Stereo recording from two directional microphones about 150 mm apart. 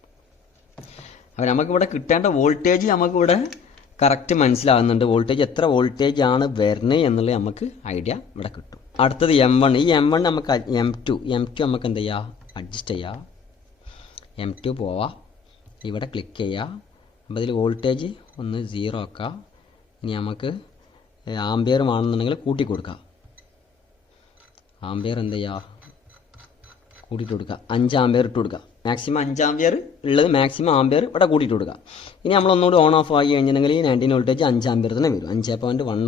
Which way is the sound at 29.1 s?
50° left (ahead or behind).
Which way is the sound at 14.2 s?
40° left (ahead or behind).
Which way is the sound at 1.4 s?
50° left (ahead or behind).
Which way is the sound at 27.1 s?
35° left (ahead or behind).